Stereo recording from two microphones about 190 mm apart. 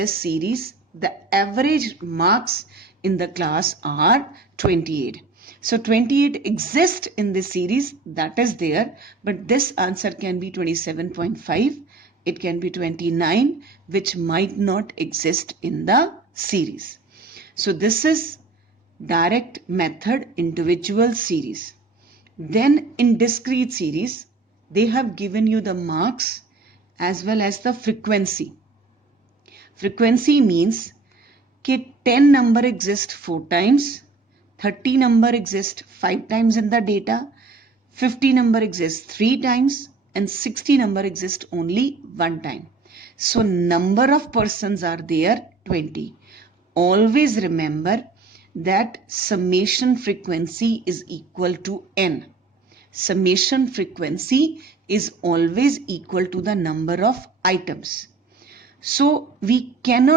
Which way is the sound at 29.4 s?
55° right (ahead or behind).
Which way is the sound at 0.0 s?
55° right (ahead or behind).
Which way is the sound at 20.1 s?
55° right (ahead or behind).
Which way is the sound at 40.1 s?
50° right (ahead or behind).